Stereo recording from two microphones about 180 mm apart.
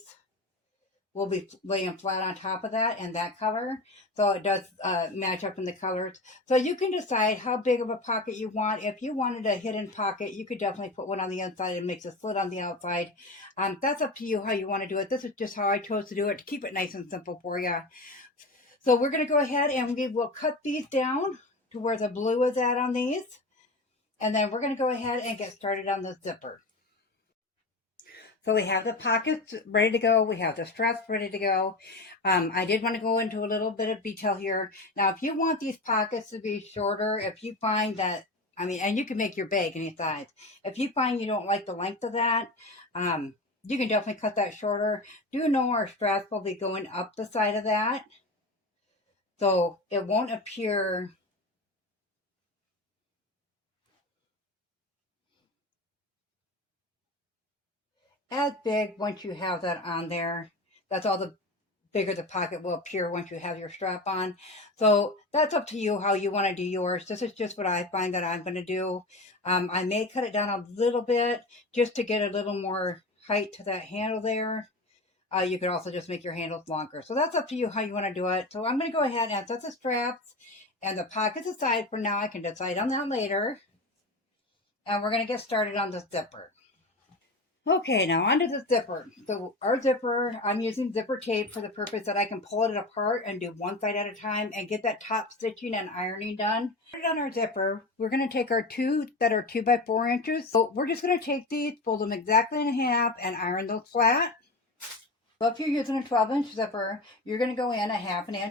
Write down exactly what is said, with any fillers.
will be laying flat on top of that and that color. So it does uh, match up in the colors. So you can decide how big of a pocket you want. If you wanted a hidden pocket, you could definitely put one on the inside and make a slit on the outside. Um, that's up to you how you want to do it. This is just how I chose to do it to keep it nice and simple for you. So we're going to go ahead and we will cut these down to where the blue is at on these. And then we're going to go ahead and get started on the zipper. So we have the pockets ready to go. We have the straps ready to go. Um, I did want to go into a little bit of detail here. Now, if you want these pockets to be shorter, if you find that, I mean, and you can make your bag any size. If you find you don't like the length of that, um, you can definitely cut that shorter. Do know our straps will be going up the side of that. So it won't appear as big once you have that on there. That's all the bigger the pocket will appear once you have your strap on. So that's up to you how you want to do yours. This is just what I find that I'm going to do. Um, I may cut it down a little bit just to get a little more height to that handle there. Uh, you could also just make your handles longer. So that's up to you how you want to do it. So I'm going to go ahead and set the straps and the pockets aside for now. I can decide on that later. And we're going to get started on the zipper. Okay, now onto the zipper. So our zipper, I'm using zipper tape for the purpose that I can pull it apart and do one side at a time and get that top stitching and ironing done. On our zipper, we're going to take our two that are two by four inches. So we're just going to take these, fold them exactly in half and iron those flat. So if you're using a twelve inch zipper, you're going to go in a half an inch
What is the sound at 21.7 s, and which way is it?
Speech, 45° left (ahead or behind).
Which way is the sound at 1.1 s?
40° left (ahead or behind).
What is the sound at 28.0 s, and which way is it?
Speech, 65° left (ahead or behind).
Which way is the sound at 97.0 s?
55° left (ahead or behind).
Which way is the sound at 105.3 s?
25° left (ahead or behind).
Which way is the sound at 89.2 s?
40° left (ahead or behind).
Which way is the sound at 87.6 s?
70° left (ahead or behind).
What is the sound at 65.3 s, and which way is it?
Speech, 35° left (ahead or behind).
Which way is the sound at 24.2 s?
40° left (ahead or behind).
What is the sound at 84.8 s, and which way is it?
Speech, 30° left (ahead or behind).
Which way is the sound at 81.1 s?
40° left (ahead or behind).